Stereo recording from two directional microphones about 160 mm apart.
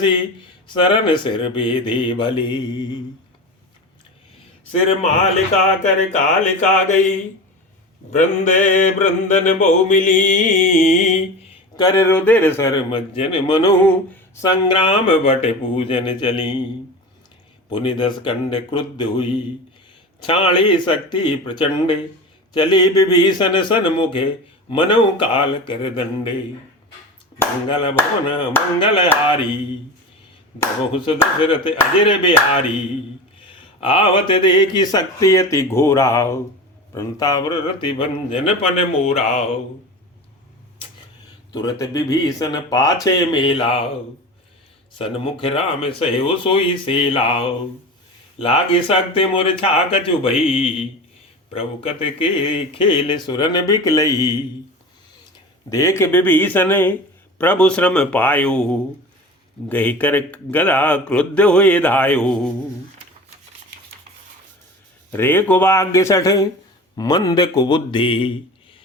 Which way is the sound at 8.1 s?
50° left (ahead or behind).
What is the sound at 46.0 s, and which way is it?
Speech, 35° left (ahead or behind).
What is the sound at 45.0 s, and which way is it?
Speech, 35° left (ahead or behind).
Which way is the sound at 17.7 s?
30° left (ahead or behind).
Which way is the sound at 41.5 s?
25° left (ahead or behind).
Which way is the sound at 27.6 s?
30° left (ahead or behind).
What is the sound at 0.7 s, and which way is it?
Speech, 30° left (ahead or behind).